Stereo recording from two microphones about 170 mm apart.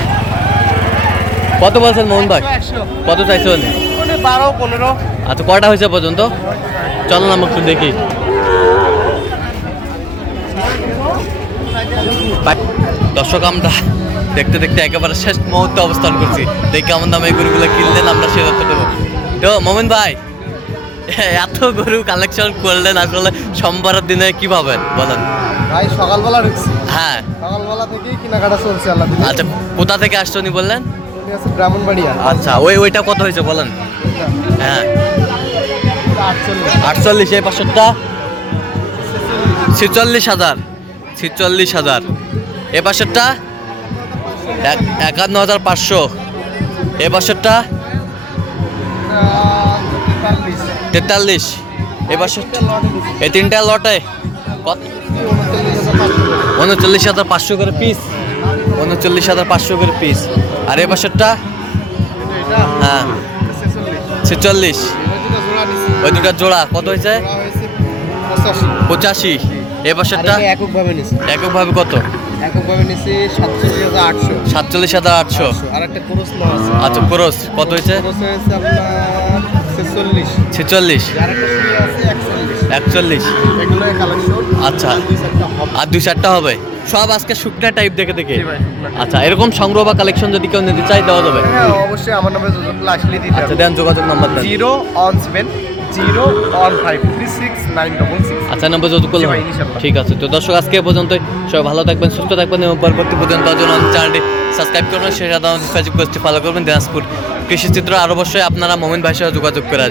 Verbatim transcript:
কত বলছেন মোহন ভাই? কত চাইছেন? বারো পনেরো। আচ্ছা, কটা হয়েছে পর্যন্ত? চলো না একটু দেখি। দর্শক, আমরা দেখতে দেখতে একেবারে শেষ মুহূর্তে অবস্থান করছি। দেখি কেমন দামে এই গরুগুলো কিনলেন, আমরা সে তথ্য দেবো। তো মোমিন ভাই, এত গরু কালেকশন করলেন, আসলে সোমবারের দিনে কি পাবেন বলেন? ভাই সকালবেলা ঢুকছি। হ্যাঁ, সকালবেলা থেকেই কেনাকাটা চলছে। আল্লাহ। আচ্ছা, কোথা থেকে আসছেন বললেন? ব্রাহ্মণবাড়িয়া। আচ্ছা, ওই ওইটা কত হয়েছে বলেন? হ্যাঁ, আটচল্লিশ। এই পাঁচশোটা ছিচল্লিশ হাজার ছিচল্লিশ হাজার এ পাশেরটা একান্ন হাজার পাঁচশো। এ পাশেরটা তেতাল্লিশ। এ পাশের এই তিনটা লটে উনচল্লিশ হাজার পাঁচশো করে পিস। উনচল্লিশ হাজার পাঁচশো করে পিস। আর এ পাশেরটা হ্যাঁ ছেচল্লিশ। ওই দুটা জোড়া কত হয়েছে? পঁচাশি। এ পাশেরটা এককভাবে নিছি। এককভাবে কত? এককভাবে নিছি সাতচল্লিশ হাজার আটশো। সাতচল্লিশ হাজার আটশো। আর একটা ক্রস নাও আছে। আচ্ছা, ক্রস কত হয়েছে? ক্রস হয়েছে আপনার ছেচল্লিশ। ছেচল্লিশ। আর একটা সুই আছে একচল্লিশ। একচল্লিশ। এগুলো কালেকশন। আচ্ছা, আর দুই চারটা হবে সব আজকে শুকনা টাইপ দেখে দেখে। আচ্ছা, এরকম সংগ্রহ বা কালেকশন যদি কেউ নিতে চাই দেওয়া যাবে? হ্যাঁ, অবশ্যই আমার নামে আসলে দিতে হবে। আচ্ছা, দেন যোগাযোগ নাম্বার দেন। Zero one seven zero one five three six nine double six. আচ্ছা, নাম্বার যোগাযোগ করলাম। ঠিক আছে। তো দর্শক, আজকে এ পর্যন্তই। সবাই ভালো থাকবেন, সুস্থ থাকবেন এবং পরবর্তী পর্যন্ত জন্য চ্যানেলটি সাবস্ক্রাইব করবেন, সেই সাথে আমাদের ফেসবুক পেজটি ফলো করবেন দিনাজপুর কৃষি চিত্র। আর অবশ্যই আপনারা মোমিন ভাইয়ের সাথে যোগাযোগ করে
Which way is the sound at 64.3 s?
Centre (ahead or behind).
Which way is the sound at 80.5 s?
5° left (ahead or behind).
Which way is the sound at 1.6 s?
10° left (ahead or behind).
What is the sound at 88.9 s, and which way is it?
Speech, 5° right (ahead or behind).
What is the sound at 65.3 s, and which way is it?
Hum, 70° left (ahead or behind).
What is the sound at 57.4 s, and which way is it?
A man's voice, 30° right (ahead or behind).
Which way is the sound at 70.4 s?
70° left (ahead or behind).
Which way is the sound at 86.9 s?
25° right (ahead or behind).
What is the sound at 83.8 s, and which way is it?
Speech, 15° right (ahead or behind).